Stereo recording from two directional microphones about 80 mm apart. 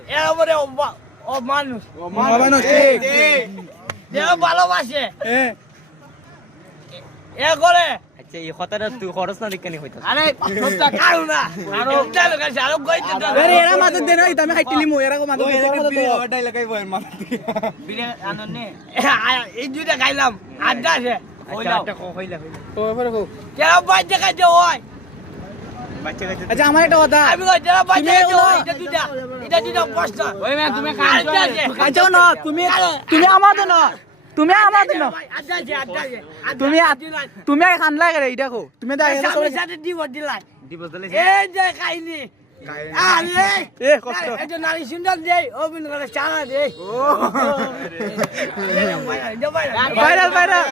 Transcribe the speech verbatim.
এবারে ও মানুষ ও মানুষ ঠিক যে ভালোবাসে এ করে আচ্ছা এই কথাটা তুই খরচ না দেখনি হইতাছ আরে সবটা কারু না আর ওটা লাগাইছ আর কইতে দাও আরে এরা মাঝে দেন এই তুমি হাইটিলি মো এরা মাঝে বিড়ি ওটাই লাগাইবো এর মাঝে বিড়ি আননে এই দুইটা খাইলাম আড্ডা আছে ওইলা একটা কইলা কই পরে কো কে বাইতে খাইতে হয় বাচ্চা কাছে আচ্ছা আমার একটা কথা আমি কই যারা বাচ্চা কাছে হয় এটা দুইটা এটা দুইটা কষ্ট ওই না তুমি খাইছো খাইছো না তুমি তুমি আমাদের না তুমি আমাদের না আড্ডা আছে আড্ডা আছে তুমি তুমি খান লাগে রে এটা কো তুমি দা এর সাথে দিব দিলাই দিব দিলাই এই যে খাইনি আরে এ কষ্ট এটা নারী সুন্দর দেই অভিনয় করে চালা দেই ও ভাইরাল ভাইরাল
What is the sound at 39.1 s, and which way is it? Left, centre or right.
Speech, left.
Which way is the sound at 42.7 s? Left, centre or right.
Left.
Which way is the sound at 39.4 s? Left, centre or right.
Left.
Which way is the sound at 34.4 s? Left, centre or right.
Right.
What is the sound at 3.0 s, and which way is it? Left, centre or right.
Speech, left.